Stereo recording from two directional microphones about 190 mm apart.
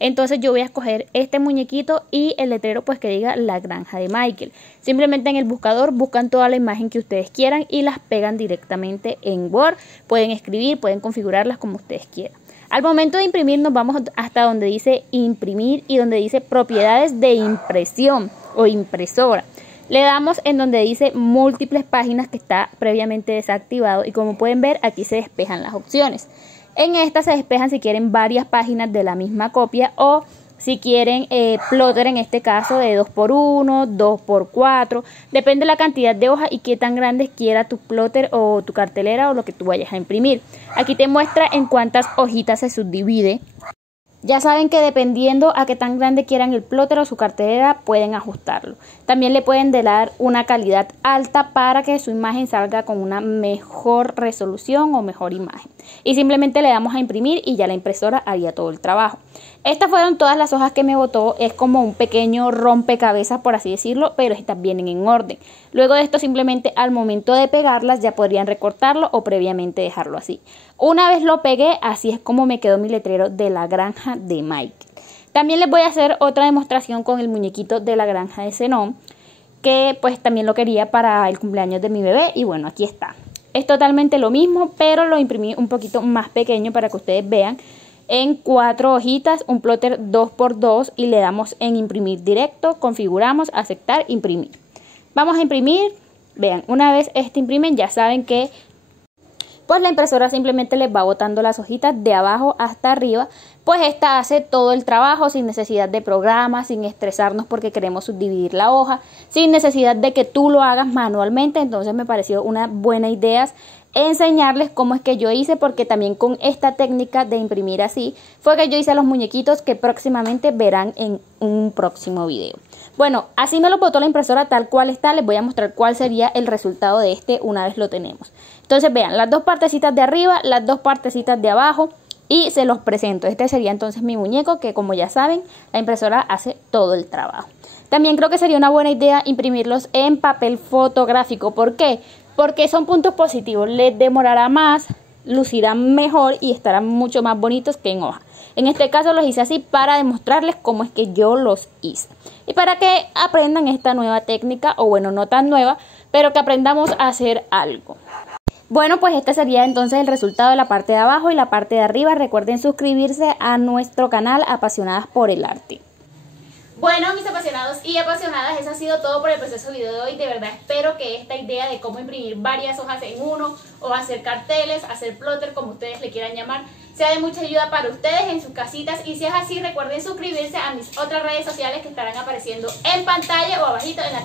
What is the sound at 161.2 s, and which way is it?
Speech, 10° left (ahead or behind).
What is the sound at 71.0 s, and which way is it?
Speech, 10° left (ahead or behind).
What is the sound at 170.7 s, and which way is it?
A woman's voice, centre (ahead or behind).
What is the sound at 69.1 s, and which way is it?
Speech, 5° left (ahead or behind).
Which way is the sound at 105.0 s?
25° right (ahead or behind).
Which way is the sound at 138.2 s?
5° left (ahead or behind).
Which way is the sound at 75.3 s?
5° left (ahead or behind).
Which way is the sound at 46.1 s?
10° left (ahead or behind).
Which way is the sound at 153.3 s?
15° left (ahead or behind).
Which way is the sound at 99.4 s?
15° left (ahead or behind).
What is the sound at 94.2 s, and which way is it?
A woman's voice, 20° left (ahead or behind).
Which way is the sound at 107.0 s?
Centre (ahead or behind).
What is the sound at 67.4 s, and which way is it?
A woman's voice, 20° left (ahead or behind).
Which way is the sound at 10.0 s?
Centre (ahead or behind).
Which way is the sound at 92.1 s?
10° left (ahead or behind).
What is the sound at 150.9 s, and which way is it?
A woman's voice, 15° left (ahead or behind).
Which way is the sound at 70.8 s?
5° right (ahead or behind).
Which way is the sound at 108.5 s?
20° right (ahead or behind).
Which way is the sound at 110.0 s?
Centre (ahead or behind).